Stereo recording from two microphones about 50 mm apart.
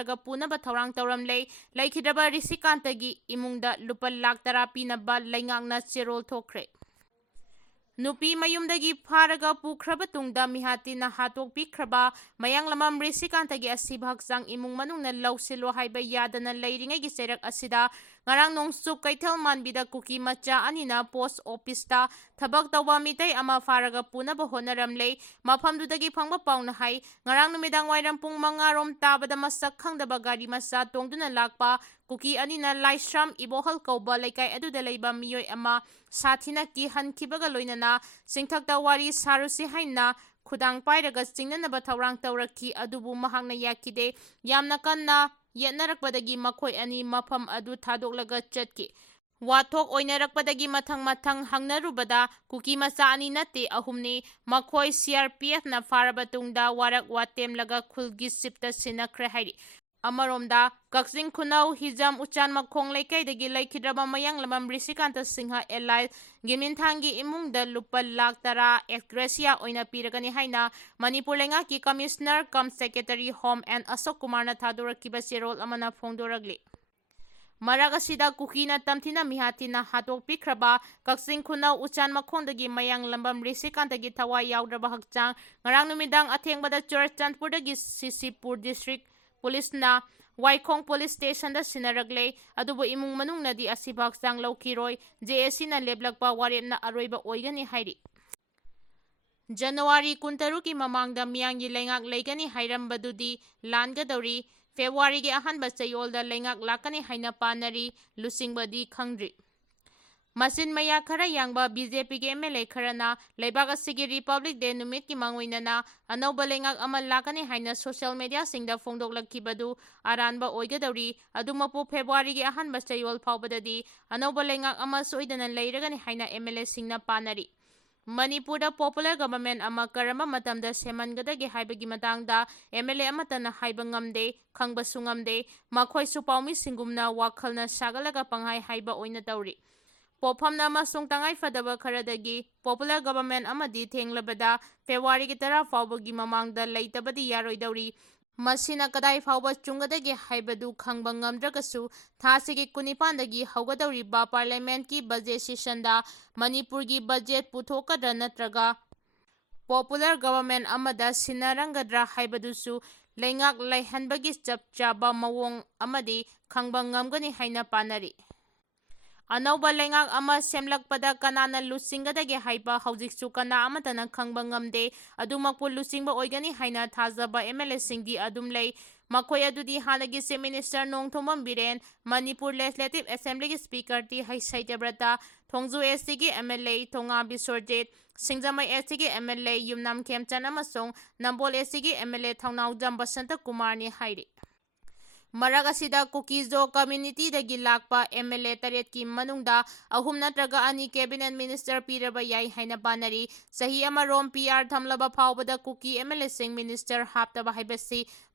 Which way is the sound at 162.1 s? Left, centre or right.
Right.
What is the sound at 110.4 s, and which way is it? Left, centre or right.
A woman's voice, right.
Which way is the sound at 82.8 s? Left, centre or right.
Right.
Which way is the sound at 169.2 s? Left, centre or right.
Right.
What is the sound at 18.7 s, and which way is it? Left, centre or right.
Speech, right.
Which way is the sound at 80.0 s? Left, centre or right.
Right.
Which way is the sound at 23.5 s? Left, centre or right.
Right.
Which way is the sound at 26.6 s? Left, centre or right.
Right.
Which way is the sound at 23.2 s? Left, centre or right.
Right.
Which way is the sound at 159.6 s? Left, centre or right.
Right.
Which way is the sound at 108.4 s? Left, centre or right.
Right.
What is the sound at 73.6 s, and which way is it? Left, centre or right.
Speech, right.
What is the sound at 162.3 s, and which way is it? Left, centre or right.
Speech, right.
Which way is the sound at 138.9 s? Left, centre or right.
Right.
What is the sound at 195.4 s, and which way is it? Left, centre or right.
A woman's voice, right.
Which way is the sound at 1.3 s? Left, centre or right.
Right.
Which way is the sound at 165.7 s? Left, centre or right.
Right.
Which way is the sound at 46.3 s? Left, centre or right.
Right.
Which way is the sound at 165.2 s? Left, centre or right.
Right.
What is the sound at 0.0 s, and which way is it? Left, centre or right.
Speech, right.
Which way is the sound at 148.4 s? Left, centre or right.
Right.